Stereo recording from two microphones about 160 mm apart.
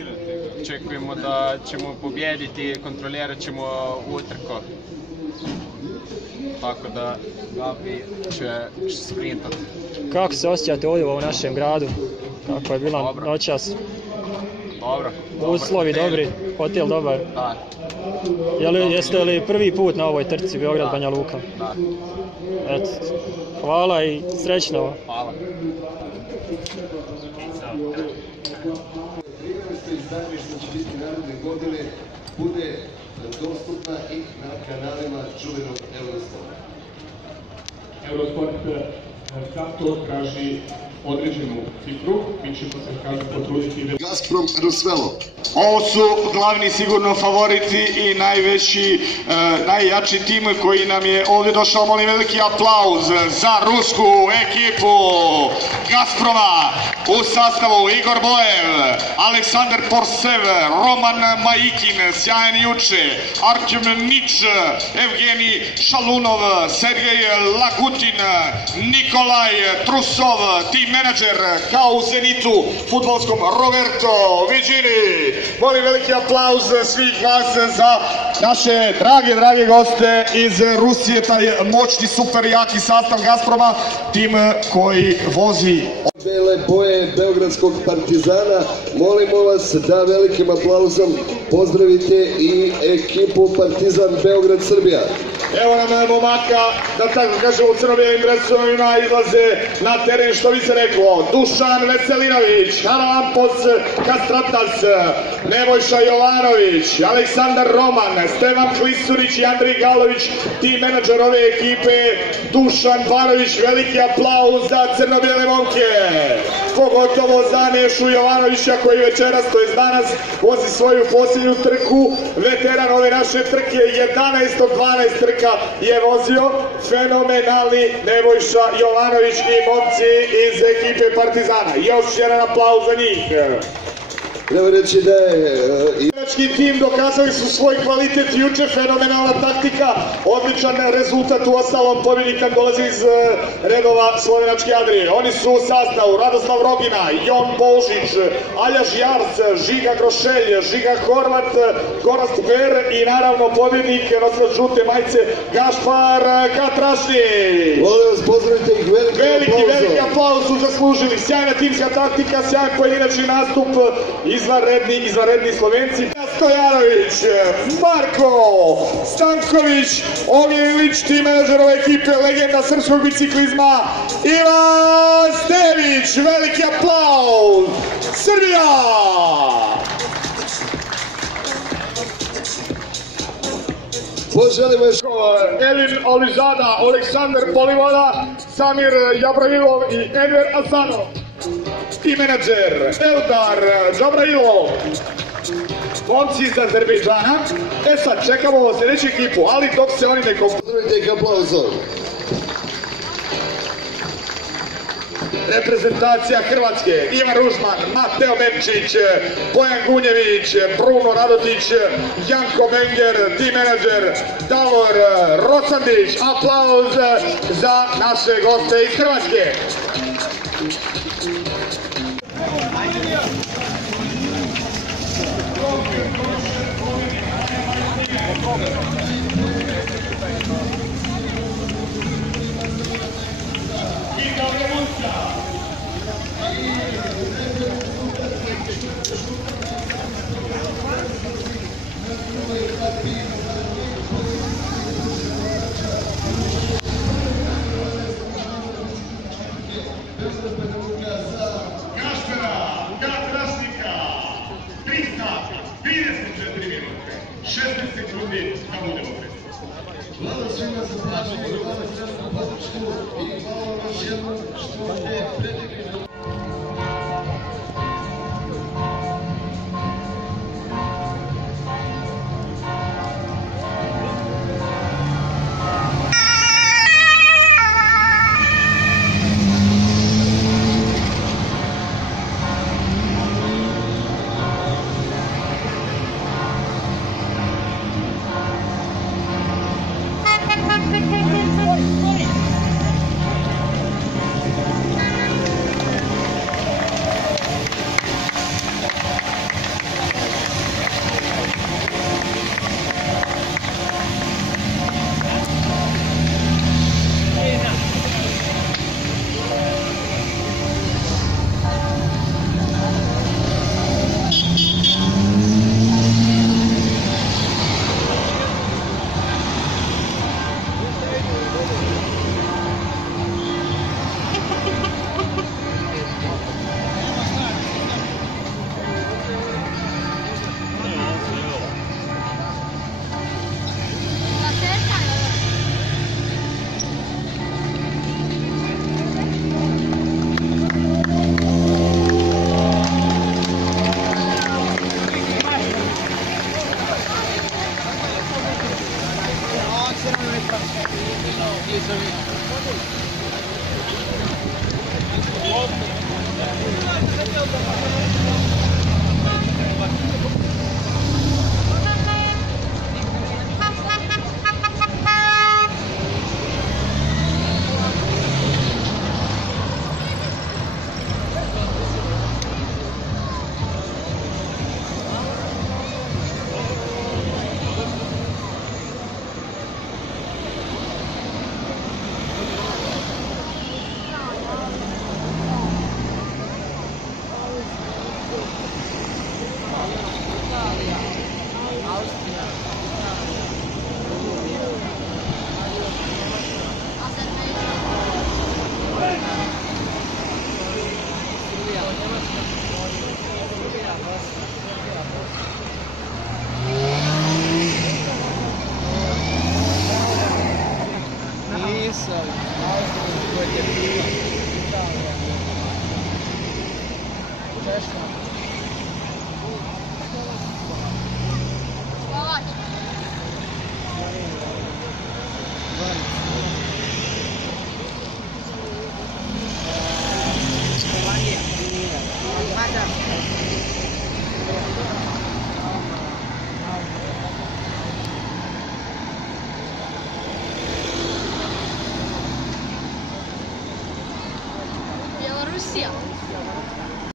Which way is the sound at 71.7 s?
40° right (ahead or behind).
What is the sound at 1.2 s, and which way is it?
A man's voice, centre (ahead or behind).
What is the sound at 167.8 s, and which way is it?
A man's voice, 90° right.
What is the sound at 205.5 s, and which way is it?
A man's voice, 80° right.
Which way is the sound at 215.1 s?
80° right.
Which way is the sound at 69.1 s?
30° right (ahead or behind).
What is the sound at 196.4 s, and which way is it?
A man's voice, 75° right (ahead or behind).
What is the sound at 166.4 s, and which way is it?
A man's voice, 90° right.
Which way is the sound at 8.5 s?
Centre (ahead or behind).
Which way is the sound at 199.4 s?
85° right.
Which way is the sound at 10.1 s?
Centre (ahead or behind).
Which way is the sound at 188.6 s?
75° right (ahead or behind).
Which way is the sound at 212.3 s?
80° right.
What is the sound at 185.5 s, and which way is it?
A man's voice, 75° right (ahead or behind).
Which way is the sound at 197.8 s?
80° right.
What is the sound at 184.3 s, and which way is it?
A man's voice, 90° right.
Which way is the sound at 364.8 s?
20° right (ahead or behind).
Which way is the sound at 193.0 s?
70° right (ahead or behind).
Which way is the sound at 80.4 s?
50° right (ahead or behind).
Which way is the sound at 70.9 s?
25° right (ahead or behind).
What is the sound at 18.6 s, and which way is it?
A man's voice, 5° left (ahead or behind).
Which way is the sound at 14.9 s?
Centre (ahead or behind).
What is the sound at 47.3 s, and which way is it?
A man's voice, 25° right (ahead or behind).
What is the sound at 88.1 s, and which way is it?
A man's voice, 40° right (ahead or behind).